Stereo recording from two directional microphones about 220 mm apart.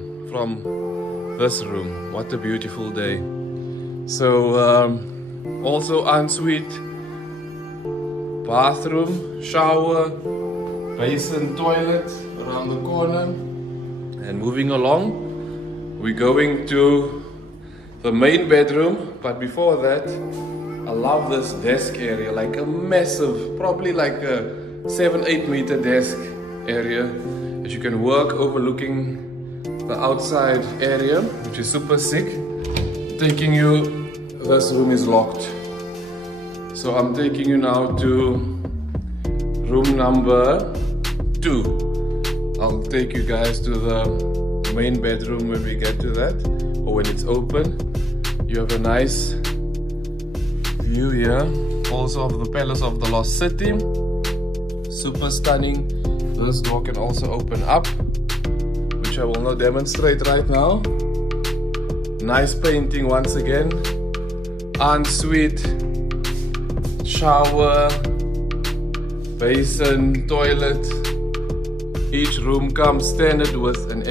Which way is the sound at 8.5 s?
10° left (ahead or behind).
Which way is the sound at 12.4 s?
20° left (ahead or behind).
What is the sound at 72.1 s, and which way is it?
Speech, 5° left (ahead or behind).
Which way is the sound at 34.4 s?
15° left (ahead or behind).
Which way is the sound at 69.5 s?
Centre (ahead or behind).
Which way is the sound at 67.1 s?
5° right (ahead or behind).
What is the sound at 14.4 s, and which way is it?
Speech, 5° right (ahead or behind).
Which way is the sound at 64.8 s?
Centre (ahead or behind).